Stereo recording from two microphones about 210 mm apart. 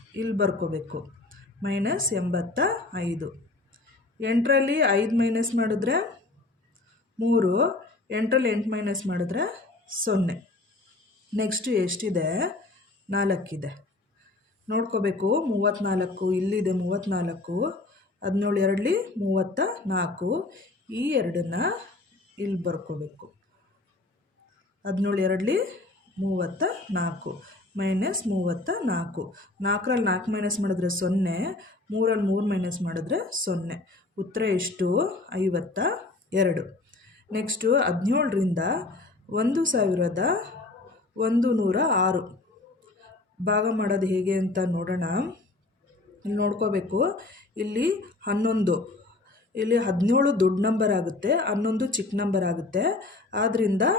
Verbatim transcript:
ಇಲ್ಲಿ ಬರ್ಕೋಬೇಕು ಮೈನಸ್ ಎಂಬತ್ತ ಐದು. ಎಂಟರಲ್ಲಿ ಐದು ಮೈನಸ್ ಮಾಡಿದ್ರೆ ಮೂರು, ಎಂಟರಲ್ಲಿ ಎಂಟು ಮೈನಸ್ ಮಾಡಿದ್ರೆ ಸೊನ್ನೆ. ನೆಕ್ಸ್ಟು ಎಷ್ಟಿದೆ? ನಾಲ್ಕಿದೆ. ನೋಡ್ಕೋಬೇಕು. ಮೂವತ್ತ್ನಾಲ್ಕು ಇಲ್ಲಿದೆ, ಮೂವತ್ತ್ನಾಲ್ಕು. ಹದಿನೇಳು ಎರಡಲಿ ಮೂವತ್ತ ನಾಲ್ಕು. ಈ ಎರಡನ್ನು ಇಲ್ಲಿ ಬರ್ಕೋಬೇಕು. ಹದಿನೇಳು ಎರಡಲಿ ಮೂವತ್ತ ನಾಲ್ಕು ಮೈನಸ್ ಮೂವತ್ತ ನಾಲ್ಕು. ನಾಲ್ಕರಲ್ಲಿ ನಾಲ್ಕು ಮೈನಸ್ ಮಾಡಿದ್ರೆ ಸೊನ್ನೆ, ಮೂರಲ್ಲಿ ಮೂರು ಮೈನಸ್ ಮಾಡಿದ್ರೆ ಸೊನ್ನೆ. ಉತ್ತರ ಎಷ್ಟು? ಐವತ್ತ ಎರಡು. ನೆಕ್ಸ್ಟು ಹದಿನೇಳರಿಂದ ಒಂದು ಸಾವಿರದ ಒಂದು ನೂರ ಆರು ಭಾಗ ಮಾಡೋದು ಹೇಗೆ ಅಂತ ನೋಡೋಣ. ಇಲ್ಲಿ ನೋಡ್ಕೋಬೇಕು. ಇಲ್ಲಿ ಹನ್ನೊಂದು, ಇಲ್ಲಿ ಹದಿನೇಳು ದೊಡ್ಡ ನಂಬರ್ ಆಗುತ್ತೆ, ಹನ್ನೊಂದು ಚಿಕ್ಕ ನಂಬರ್ ಆಗುತ್ತೆ. ಆದ್ದರಿಂದ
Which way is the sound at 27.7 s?
50° right (ahead or behind).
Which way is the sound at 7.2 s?
65° right (ahead or behind).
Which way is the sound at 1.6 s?
45° right (ahead or behind).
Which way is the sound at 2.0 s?
70° right (ahead or behind).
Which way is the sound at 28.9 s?
65° right (ahead or behind).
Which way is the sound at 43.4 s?
65° right (ahead or behind).